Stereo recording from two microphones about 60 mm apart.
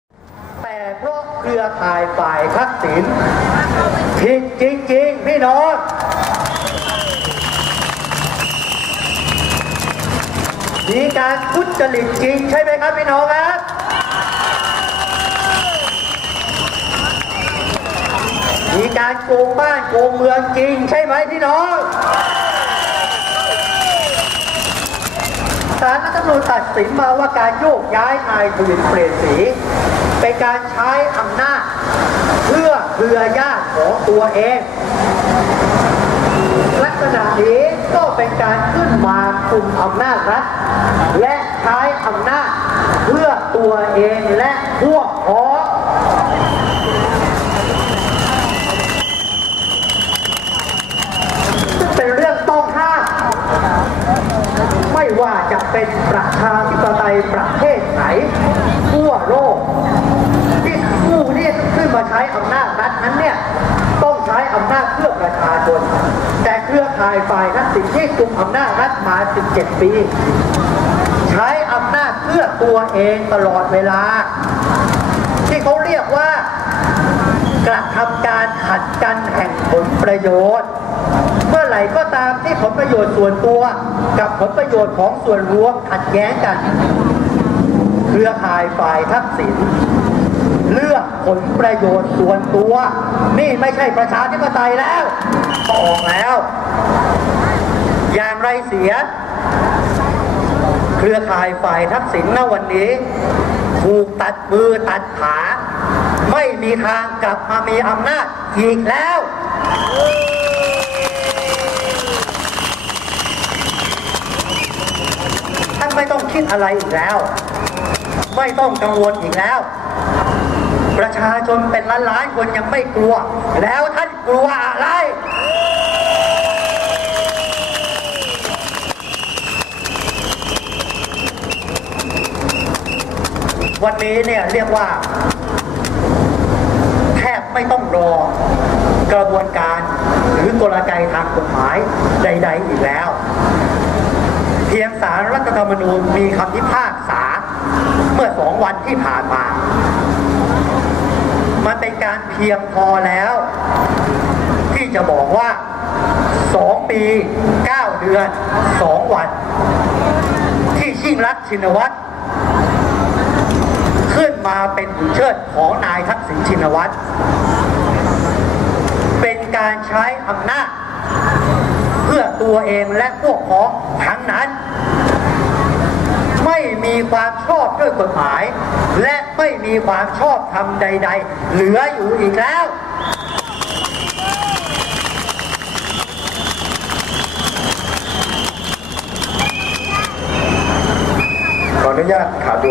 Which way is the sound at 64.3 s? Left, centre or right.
Right.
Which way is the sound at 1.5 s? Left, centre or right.
Centre.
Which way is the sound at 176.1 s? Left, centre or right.
Right.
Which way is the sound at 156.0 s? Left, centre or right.
Centre.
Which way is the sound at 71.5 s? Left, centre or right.
Centre.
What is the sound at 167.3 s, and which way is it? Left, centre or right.
Vehicle, centre.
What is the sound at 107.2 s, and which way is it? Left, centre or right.
A man's voice, centre.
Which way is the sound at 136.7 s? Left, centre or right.
Centre.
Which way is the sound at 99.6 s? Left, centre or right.
Centre.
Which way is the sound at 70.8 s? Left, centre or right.
Centre.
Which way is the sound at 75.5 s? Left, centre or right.
Centre.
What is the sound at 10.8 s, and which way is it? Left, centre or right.
Speech, centre.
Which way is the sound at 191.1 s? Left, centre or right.
Centre.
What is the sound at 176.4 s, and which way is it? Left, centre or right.
A man's voice, centre.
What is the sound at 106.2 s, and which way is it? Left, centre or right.
A man's voice, centre.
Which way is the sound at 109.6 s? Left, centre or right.
Centre.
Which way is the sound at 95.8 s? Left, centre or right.
Centre.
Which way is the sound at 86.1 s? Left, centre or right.
Centre.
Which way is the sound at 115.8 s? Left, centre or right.
Centre.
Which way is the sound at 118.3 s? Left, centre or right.
Centre.